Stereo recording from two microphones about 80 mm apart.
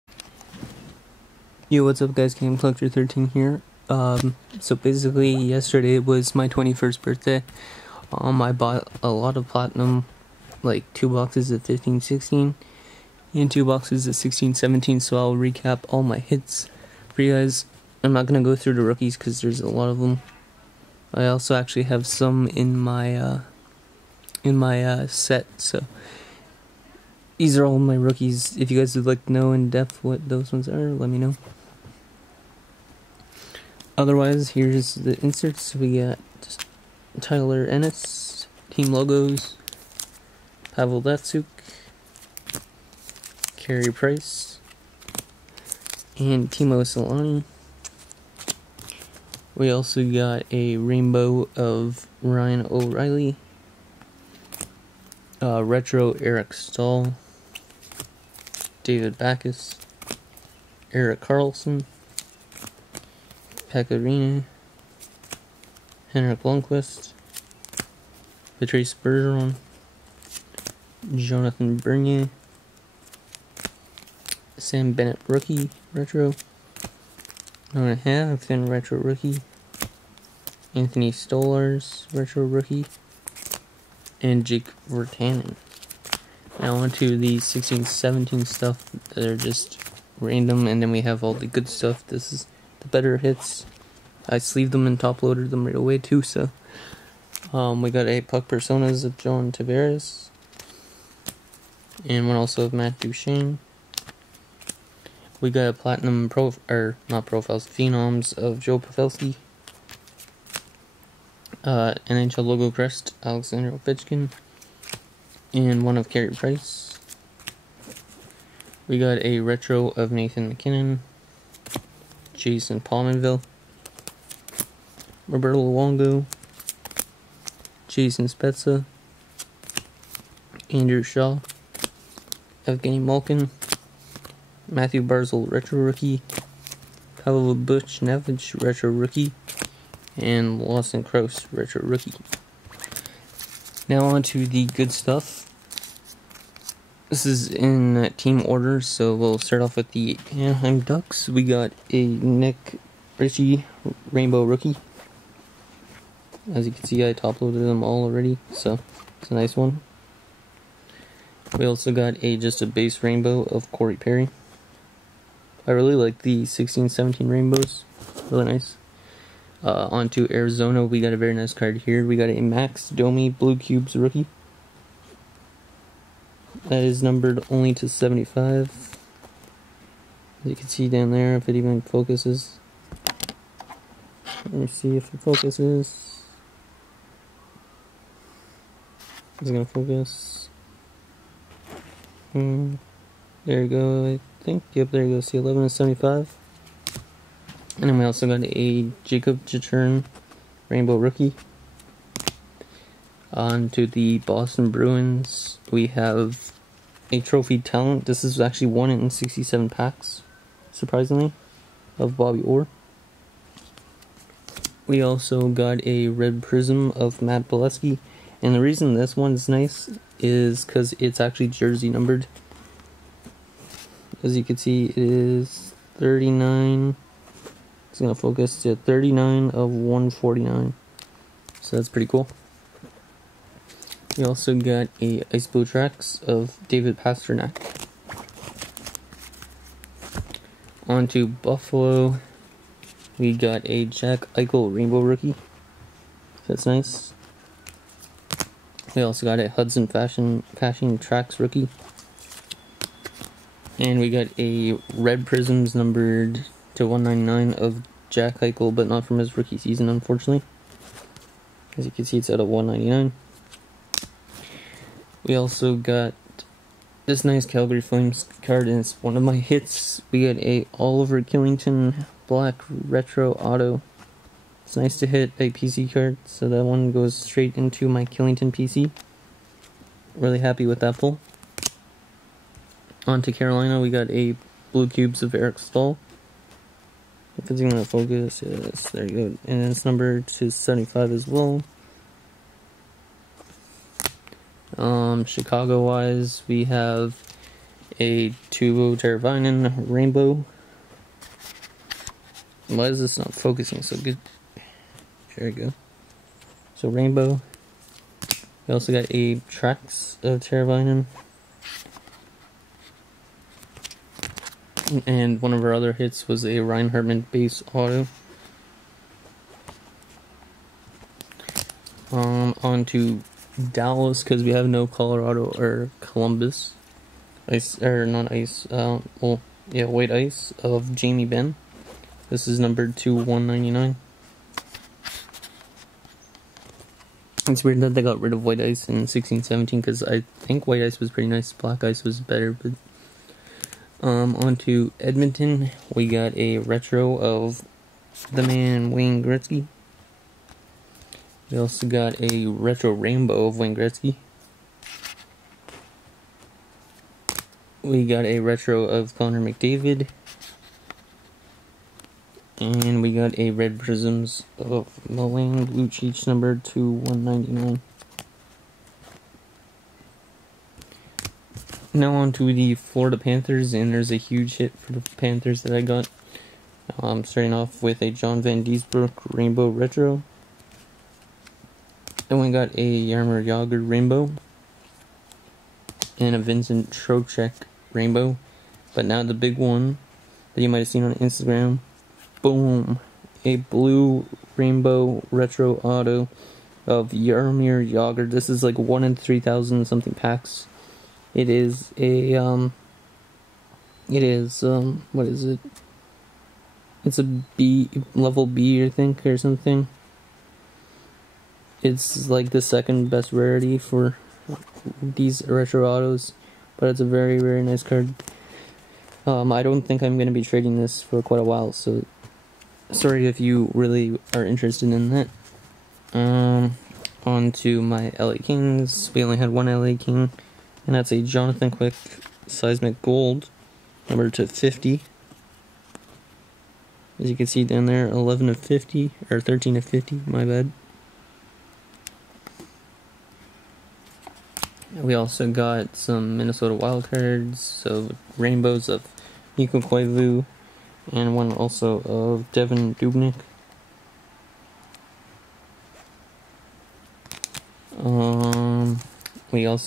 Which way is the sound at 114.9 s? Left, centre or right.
Right.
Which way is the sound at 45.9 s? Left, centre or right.
Centre.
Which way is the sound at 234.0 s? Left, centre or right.
Right.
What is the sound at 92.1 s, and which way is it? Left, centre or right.
Speech, centre.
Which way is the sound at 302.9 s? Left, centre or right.
Right.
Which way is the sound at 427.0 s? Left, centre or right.
Right.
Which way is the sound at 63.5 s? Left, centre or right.
Centre.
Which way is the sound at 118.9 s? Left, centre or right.
Centre.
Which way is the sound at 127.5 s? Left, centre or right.
Right.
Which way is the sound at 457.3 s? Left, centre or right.
Centre.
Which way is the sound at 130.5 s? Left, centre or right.
Centre.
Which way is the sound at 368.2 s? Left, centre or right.
Centre.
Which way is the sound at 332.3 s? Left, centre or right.
Centre.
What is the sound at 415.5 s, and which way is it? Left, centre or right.
Speech, right.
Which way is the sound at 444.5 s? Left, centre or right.
Right.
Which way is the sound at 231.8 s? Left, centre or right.
Right.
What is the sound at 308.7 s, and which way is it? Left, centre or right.
Speech, right.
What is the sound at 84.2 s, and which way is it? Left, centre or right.
Speech, centre.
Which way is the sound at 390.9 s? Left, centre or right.
Right.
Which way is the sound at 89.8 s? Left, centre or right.
Right.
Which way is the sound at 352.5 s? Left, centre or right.
Right.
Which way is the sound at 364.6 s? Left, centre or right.
Right.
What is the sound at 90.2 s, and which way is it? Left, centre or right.
Speech, centre.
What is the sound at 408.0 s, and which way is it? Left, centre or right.
Speech, centre.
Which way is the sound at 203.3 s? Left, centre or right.
Centre.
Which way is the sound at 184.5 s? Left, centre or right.
Right.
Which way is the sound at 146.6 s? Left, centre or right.
Right.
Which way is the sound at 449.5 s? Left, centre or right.
Right.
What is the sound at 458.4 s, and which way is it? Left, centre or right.
Typing, right.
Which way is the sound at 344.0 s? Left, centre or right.
Right.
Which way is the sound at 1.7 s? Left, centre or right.
Centre.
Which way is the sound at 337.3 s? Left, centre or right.
Right.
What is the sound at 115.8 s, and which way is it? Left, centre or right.
Speech, centre.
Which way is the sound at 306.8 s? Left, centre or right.
Right.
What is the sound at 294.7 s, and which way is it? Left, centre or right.
Speech, right.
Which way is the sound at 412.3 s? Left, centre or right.
Right.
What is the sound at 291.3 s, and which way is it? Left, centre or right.
Speech, right.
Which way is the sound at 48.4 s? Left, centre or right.
Right.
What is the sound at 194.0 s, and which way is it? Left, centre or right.
Speech, centre.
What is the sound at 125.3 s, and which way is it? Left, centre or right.
Speech, centre.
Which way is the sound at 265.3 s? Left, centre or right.
Centre.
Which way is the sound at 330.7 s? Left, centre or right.
Right.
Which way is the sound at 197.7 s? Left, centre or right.
Centre.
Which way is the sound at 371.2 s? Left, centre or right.
Right.